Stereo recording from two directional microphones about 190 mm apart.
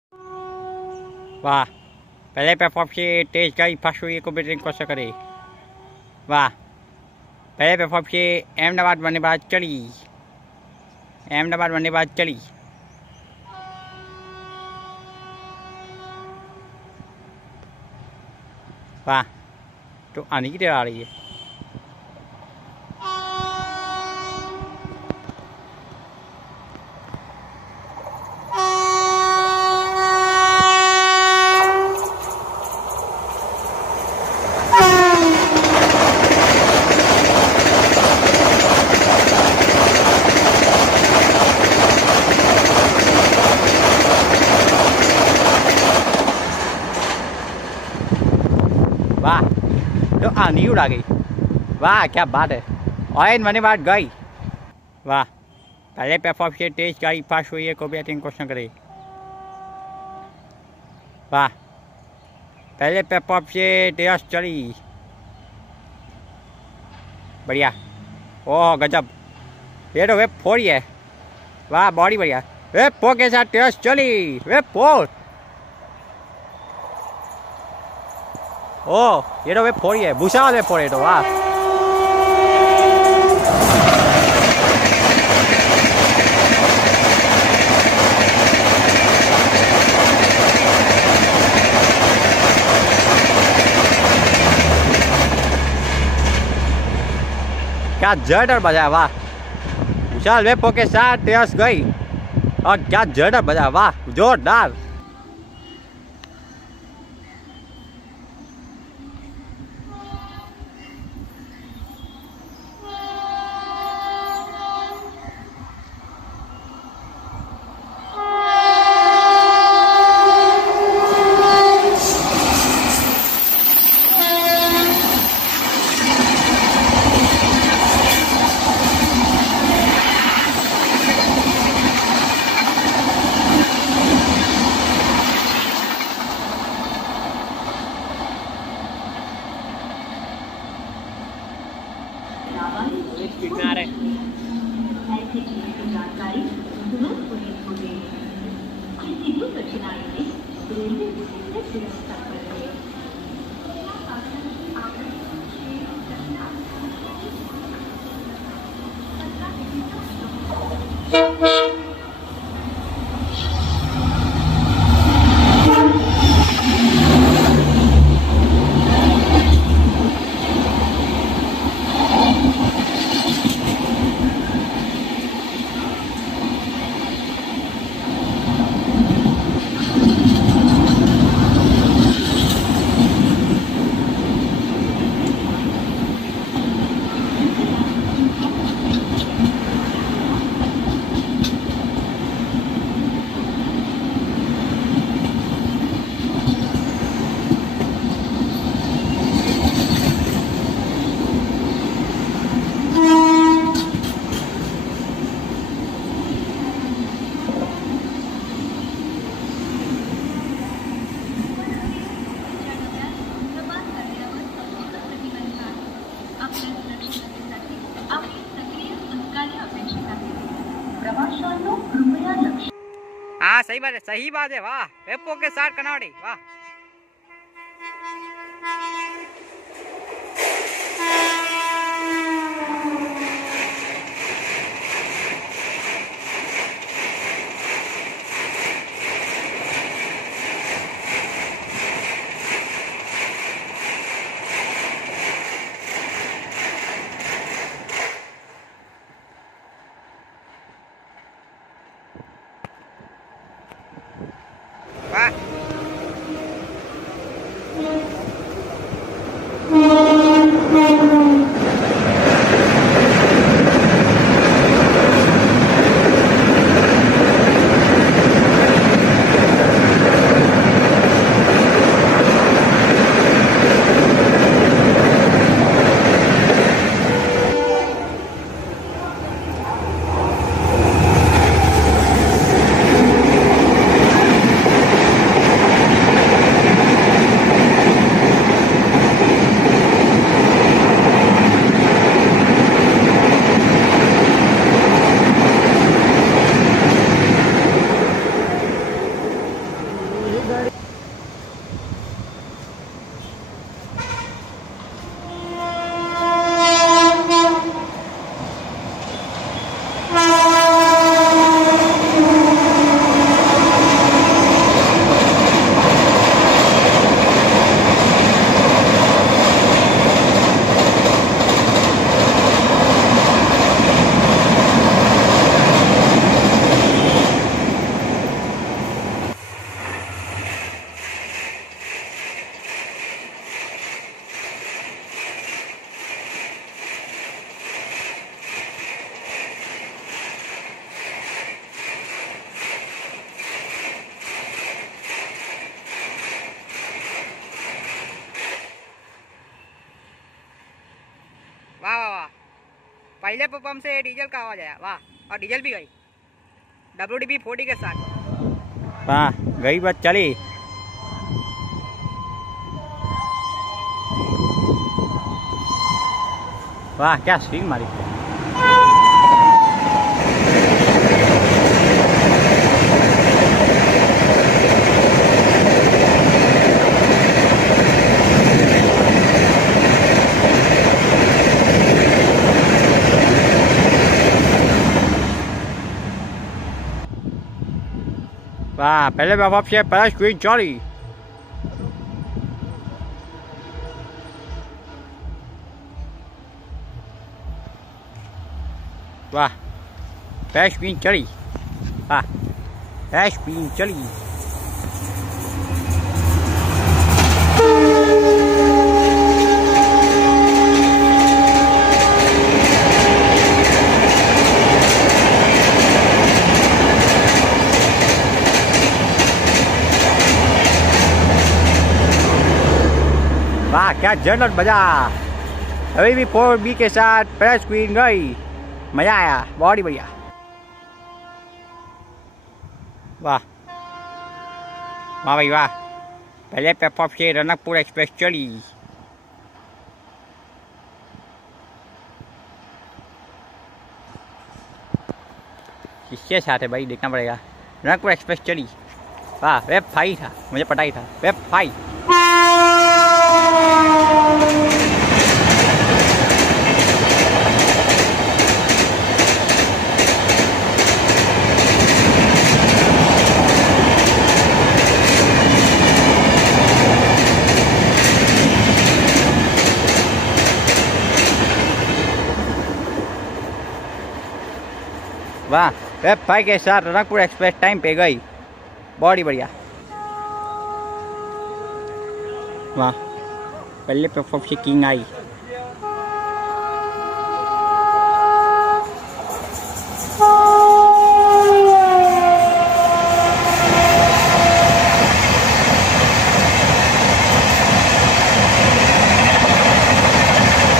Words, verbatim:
वाह, पहले प्लेटफॉर्म से तेज गाड़ी फर्स्ट हुई को बेटरिंग कोशिश करे। वाह, पहले प्लेटफॉर्म से अहमदाबाद वंदेभारत चली, अहमदाबाद वंदेभारत चली। वाह, तो आने की देर आ रही है। वाह, तो आंधी उड़ा गई। वाह, क्या बात है। और वंदेभारत गई। वाह, पहले प्लेटफॉर्म से तेज गाड़ी पास हुई है को बेहतरीन क्वेश्चन करे। वाह, पहले प्लेटफॉर्म से तेज चली। बढ़िया। ओह गजब, ये तो वे फोर ही है। वाह, बॉडी बढ़िया। वे फोर के साथ तेज चली। Way four. ओ ये तो वे फोर ही है। भूसा वे फोर है तो। वाह, क्या जर्डर बजा। वाह, विशाल वेपो के साथ तेज गई और क्या जर्डर बजा। वाह, जोरदार। जानकारी तुरंत पुलिस को दें। किसी भी कठिनाई में रेलवे पुलिस से तुरंत संपर्क करें। हाँ सही बात है, सही बात है। वाह, वेपो के साथ कनाड़ी। वाह, Pak. वाह वाह वाह, पहले पंप से डीजल का आवाज आया, वाह, और डीजल भी गई डब्ल्यू डी बी फोर्टी के साथ। वाह, गई बात चली। वाह, क्या स्विंग मारी। वाह, पहले बाप से पहला स्क्रीन चली। वाह, पहला स्क्रीन चली। वाह, पहला स्क्रीन चली। वाह, क्या जर्नल बजा। अभी भी फोर बी के साथ प्रेस स्क्रीन गई, मजा आया, बहुत ही बढ़िया। वाह वाह भाई वाह, पहले प्लेटफॉर्म से रनकपुर एक्सप्रेस चली। किसके साथ है भाई, देखना पड़ेगा। रनकपुर एक्सप्रेस चली। वाह, वेब फाइव था, मुझे पता ही था, वेब फाइव। वाह, वेब फाइव के साथ रनकपुर एक्सप्रेस टाइम पे गई, बहुत ही बढ़िया। वाह, पहले प्लेटफॉर्म से किंग आई।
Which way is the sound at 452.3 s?
10° left (ahead or behind).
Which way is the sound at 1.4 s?
5° left (ahead or behind).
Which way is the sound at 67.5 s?
10° left (ahead or behind).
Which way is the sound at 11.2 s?
5° left (ahead or behind).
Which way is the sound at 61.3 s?
5° left (ahead or behind).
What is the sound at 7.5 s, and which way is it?
Speech, 10° left (ahead or behind).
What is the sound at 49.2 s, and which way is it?
Speech, 5° left (ahead or behind).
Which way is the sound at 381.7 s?
55° left (ahead or behind).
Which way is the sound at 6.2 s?
10° left (ahead or behind).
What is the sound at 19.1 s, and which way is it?
Speech, 10° left (ahead or behind).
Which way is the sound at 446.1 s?
5° left (ahead or behind).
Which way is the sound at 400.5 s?
10° left (ahead or behind).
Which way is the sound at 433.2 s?
10° left (ahead or behind).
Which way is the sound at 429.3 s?
10° left (ahead or behind).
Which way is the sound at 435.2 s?
10° left (ahead or behind).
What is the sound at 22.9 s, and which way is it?
Train, 10° left (ahead or behind).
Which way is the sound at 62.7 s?
5° left (ahead or behind).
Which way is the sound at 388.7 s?
5° left (ahead or behind).